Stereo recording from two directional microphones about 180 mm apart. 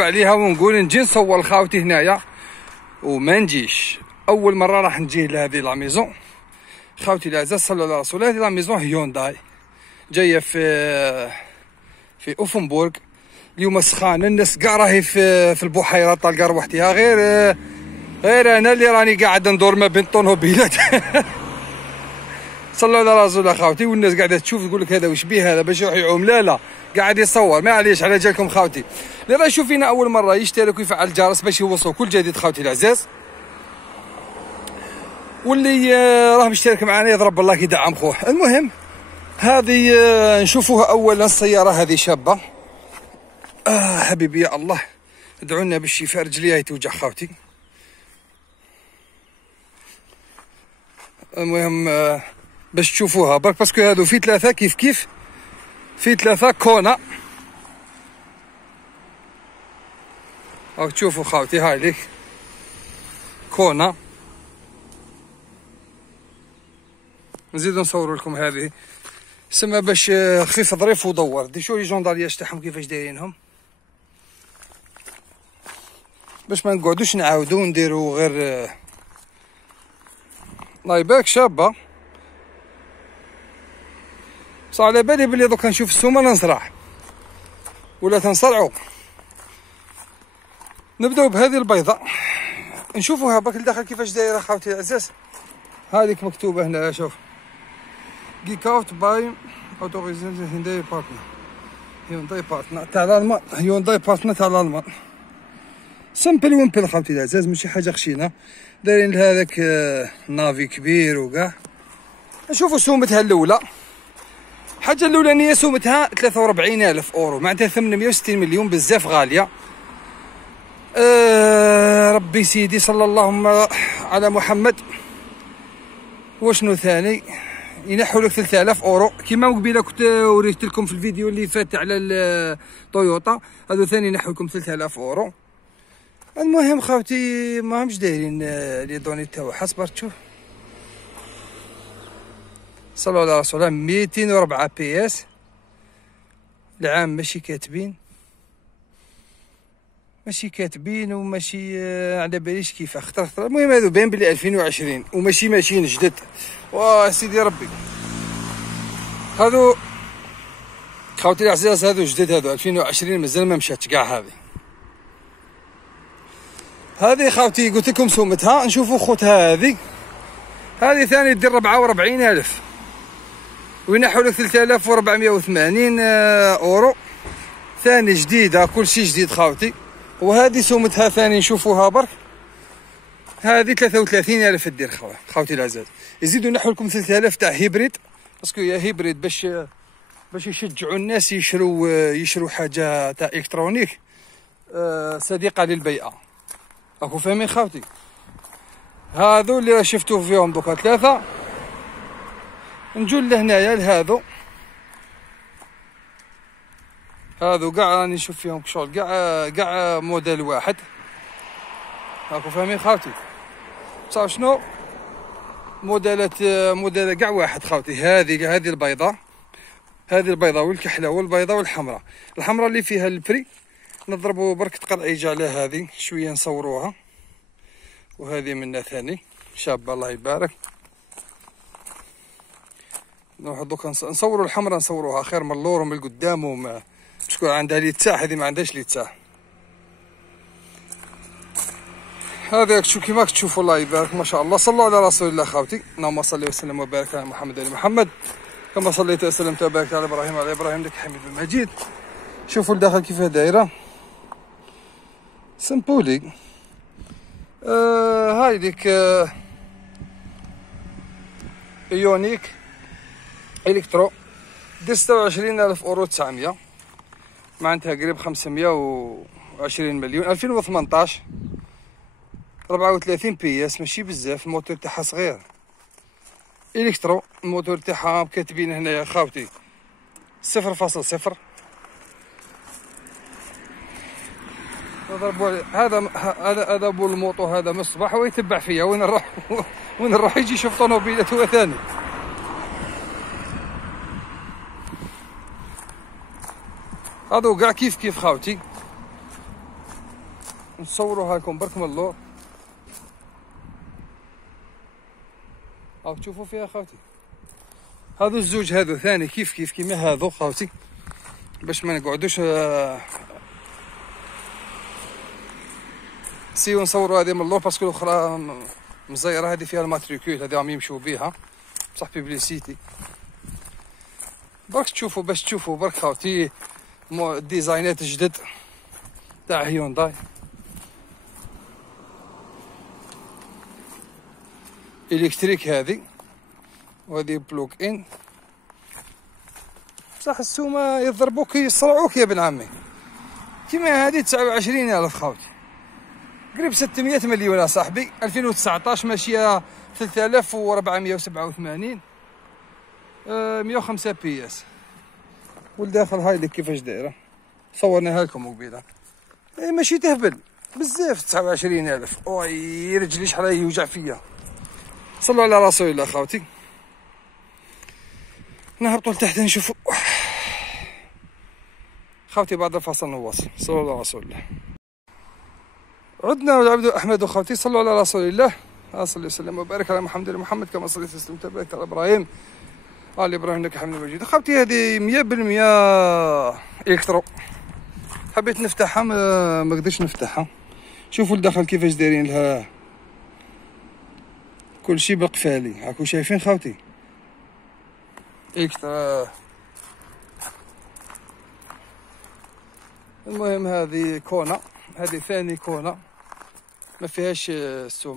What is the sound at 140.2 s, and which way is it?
Vehicle, 50° right (ahead or behind).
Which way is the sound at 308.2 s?
10° right (ahead or behind).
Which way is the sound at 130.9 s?
10° right (ahead or behind).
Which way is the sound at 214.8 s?
35° left (ahead or behind).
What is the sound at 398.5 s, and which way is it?
Speech, 10° right (ahead or behind).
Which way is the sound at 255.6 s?
5° right (ahead or behind).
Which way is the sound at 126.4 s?
5° left (ahead or behind).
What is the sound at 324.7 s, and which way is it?
Speech, 5° right (ahead or behind).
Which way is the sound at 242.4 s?
Centre (ahead or behind).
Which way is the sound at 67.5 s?
5° right (ahead or behind).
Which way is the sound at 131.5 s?
Centre (ahead or behind).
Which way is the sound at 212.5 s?
5° left (ahead or behind).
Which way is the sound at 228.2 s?
Centre (ahead or behind).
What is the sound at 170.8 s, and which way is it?
Speech, 5° right (ahead or behind).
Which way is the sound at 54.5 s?
10° left (ahead or behind).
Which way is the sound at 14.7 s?
Centre (ahead or behind).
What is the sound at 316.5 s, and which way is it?
Speech, centre (ahead or behind).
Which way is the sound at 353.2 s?
5° left (ahead or behind).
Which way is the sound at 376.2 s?
Centre (ahead or behind).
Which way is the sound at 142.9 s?
5° left (ahead or behind).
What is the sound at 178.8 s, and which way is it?
Speech, centre (ahead or behind).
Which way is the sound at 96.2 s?
Centre (ahead or behind).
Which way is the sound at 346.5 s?
10° right (ahead or behind).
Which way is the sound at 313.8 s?
35° right (ahead or behind).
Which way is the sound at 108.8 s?
5° left (ahead or behind).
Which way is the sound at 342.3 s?
Centre (ahead or behind).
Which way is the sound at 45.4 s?
Centre (ahead or behind).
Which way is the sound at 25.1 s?
5° right (ahead or behind).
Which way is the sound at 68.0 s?
10° right (ahead or behind).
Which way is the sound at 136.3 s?
5° left (ahead or behind).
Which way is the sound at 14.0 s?
10° left (ahead or behind).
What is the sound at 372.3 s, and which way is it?
Speech, 5° right (ahead or behind).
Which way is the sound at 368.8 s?
Centre (ahead or behind).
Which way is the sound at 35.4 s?
Centre (ahead or behind).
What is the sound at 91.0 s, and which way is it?
Speech, centre (ahead or behind).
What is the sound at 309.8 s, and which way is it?
Speech, 25° right (ahead or behind).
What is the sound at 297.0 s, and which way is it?
Speech, centre (ahead or behind).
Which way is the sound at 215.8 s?
5° left (ahead or behind).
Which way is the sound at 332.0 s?
30° left (ahead or behind).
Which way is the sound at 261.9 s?
5° right (ahead or behind).